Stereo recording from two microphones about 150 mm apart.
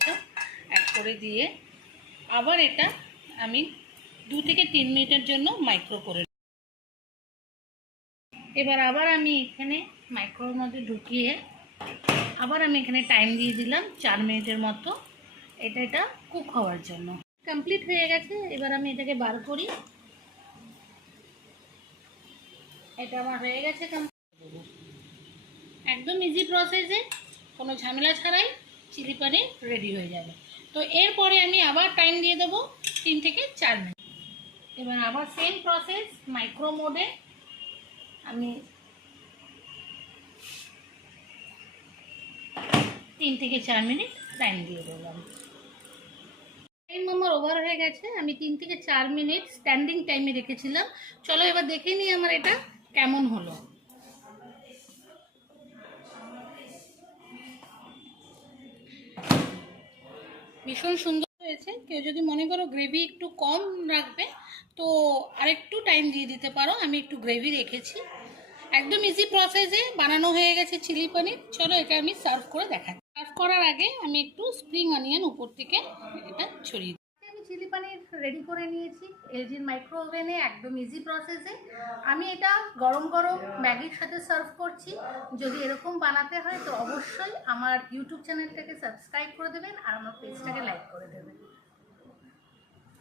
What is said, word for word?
পেস্টটা অ্যাড করে দিয়ে আবার এটা আমি দু থেকে তিন মিনিটের জন্য মাইক্রো করে এবার আবার আমি এখানে মাইক্রোর মধ্যে ঢুকিয়ে আবার আমি এখানে টাইম দিয়ে দিলাম চার মিনিটের মতো এটা এটা কুক হওয়ার জন্য। কমপ্লিট হয়ে গেছে। এবার আমি এটাকে বার করি। এটা আমার হয়ে গেছে। একদম ইজি প্রসেসে কোনো ঝামেলা ছাড়াই চিলি পনির রেডি হয়ে যাবে। তো এরপরে আমি আবার টাইম দিয়ে দেবো তিন থেকে চার মিনিট। এবার আবার সেম প্রসেস মাইক্রো মোডে আমি তিন থেকে চার মিনিট টাইম দিয়ে দিলাম। টাইম আমার ওভার হয়ে গেছে। আমি তিন থেকে চার মিনিট স্ট্যান্ডিং টাইমে রেখেছিলাম। চলো এবার দেখে নিই আমার এটা কেমন হলো। ভীষণ সুন্দর হয়েছে। কেউ যদি মনে করো গ্রেভি একটু কম রাখবে তো আরেকটু টাইম দিয়ে দিতে পারো। আমি একটু গ্রেভি রেখেছি। একদম ইজি প্রসেসে বানানো হয়ে গেছে চিলি পনির। চলো এটা আমি সার্ভ করে দেখাচ্ছি। সার্ভ করার আগে আমি একটু স্প্রিং অনিয়ন উপর থেকে এটা ছড়িয়ে দিই। আমি চিলি পনির রেডি করে নিয়েছি এলজির মাইক্রো ওভেনে, একদম ইজি প্রসেসে। আমি এটা গরম গরম ম্যাগির সাথে সার্ভ করছি। যদি এরকম বানাতে হয় তো অবশ্যই আমার ইউটিউব চ্যানেলটাকে সাবস্ক্রাইব করে দেবেন আর আমার পেজটাকে লাইক করে দেবেন।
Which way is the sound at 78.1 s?
35° right (ahead or behind).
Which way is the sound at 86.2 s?
25° right (ahead or behind).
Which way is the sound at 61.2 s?
90° right.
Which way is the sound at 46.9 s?
65° right (ahead or behind).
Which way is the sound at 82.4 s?
25° right (ahead or behind).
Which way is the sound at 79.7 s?
30° right (ahead or behind).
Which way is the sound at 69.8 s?
90° right.